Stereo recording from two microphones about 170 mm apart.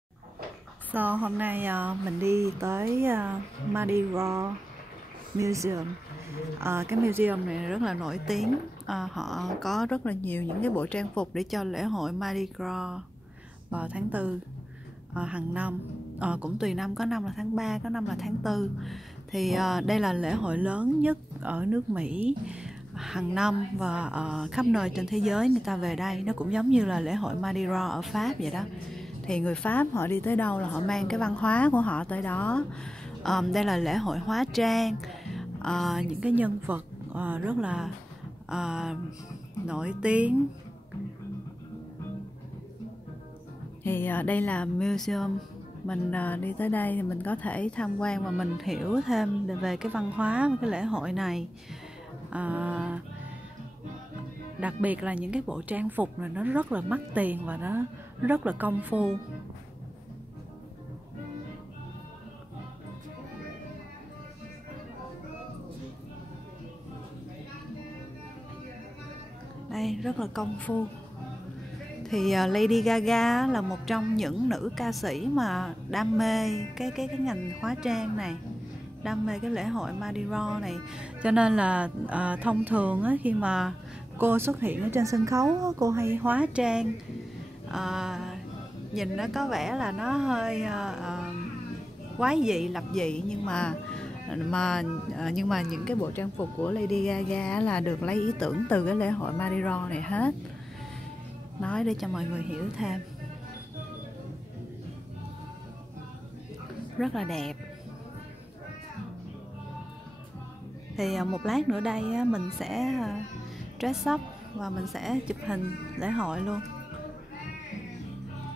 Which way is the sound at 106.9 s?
Centre (ahead or behind).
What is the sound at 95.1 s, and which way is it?
A woman's voice, centre (ahead or behind).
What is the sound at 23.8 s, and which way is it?
A woman's voice, 5° right (ahead or behind).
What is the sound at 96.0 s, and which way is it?
A woman's voice, 10° left (ahead or behind).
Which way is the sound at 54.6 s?
10° right (ahead or behind).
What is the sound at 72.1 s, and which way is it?
A woman's voice, centre (ahead or behind).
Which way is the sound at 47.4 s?
5° left (ahead or behind).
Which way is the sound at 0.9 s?
10° right (ahead or behind).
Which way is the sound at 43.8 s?
15° left (ahead or behind).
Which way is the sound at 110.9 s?
Centre (ahead or behind).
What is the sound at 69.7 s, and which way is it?
Speech, centre (ahead or behind).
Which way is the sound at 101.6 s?
5° left (ahead or behind).